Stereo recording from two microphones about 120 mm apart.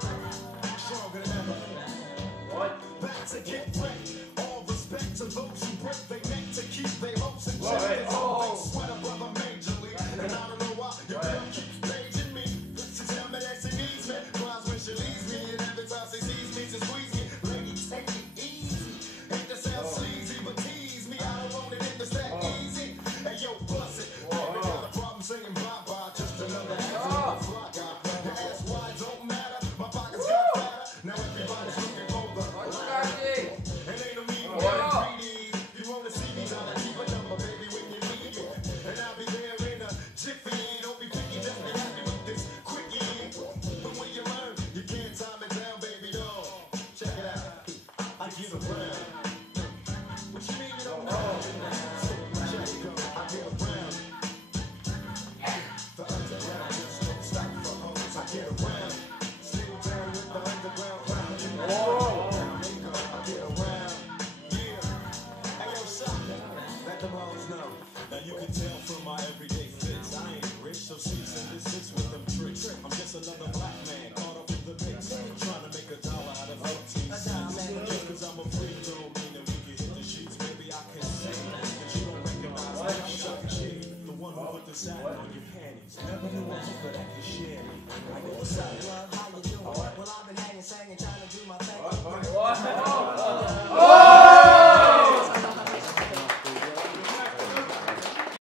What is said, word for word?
Stronger than ever. What? Back to get wrecked. All respect to those who break their neck to keep their hopes in check. Right. Oh. Sweater brother majorly. And I don't know why your girl keeps paging me. She tell me that she needs me. Cries when she leaves me. And every time she sees me, she squeeze me. Lady, take it easy. Ain't that sound oh. sleazy, but tease me. I don't want it if it's that oh. easy. Hey yo, bust it. Oh. Baby got a problem saying bye bye. Just another answer oh. to the fly guy. Your ass wide don't matter. My pockets got fatter. Now everybody's looking for the and ain't no need for greedy. You wanna see me, gotta keep a number, baby, when you need me. And I'll be there in a jiffy. Don't be picky, just be happy with this quickie. But when you learn, you can't time it down, baby doll. Check it out. I get around. What you mean you don't know? Check it out. I get around. The underground just don't stop for hoes. I get around. Still down with the underground clown. Oh. I get around. Yeah. Hey yo, shot. Let the hoes know. Now you can tell from my everyday fits. I ain't rich, so cease and desist with them tricks. I'm just another black man caught up in the mix, trying to make a dollar out of fifteen cents. Just cause I'm a freak don't mean that we can hit the sheets. Maybe I can say that you don't recognize me. I'm Chuck G, the one who put the satin on your panties. Never knew I was but I can share me. I know what's up, love, how you doing? Well, I've been hanging, singing, trying to do my thing. Oh!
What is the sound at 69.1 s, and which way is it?
Music, 25° left (ahead or behind).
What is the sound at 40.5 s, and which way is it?
Music, 25° left (ahead or behind).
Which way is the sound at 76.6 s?
25° left (ahead or behind).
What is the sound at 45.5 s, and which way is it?
Music, 25° left (ahead or behind).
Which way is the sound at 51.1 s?
25° left (ahead or behind).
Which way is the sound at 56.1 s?
25° left (ahead or behind).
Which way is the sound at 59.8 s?
25° left (ahead or behind).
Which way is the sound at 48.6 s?
25° left (ahead or behind).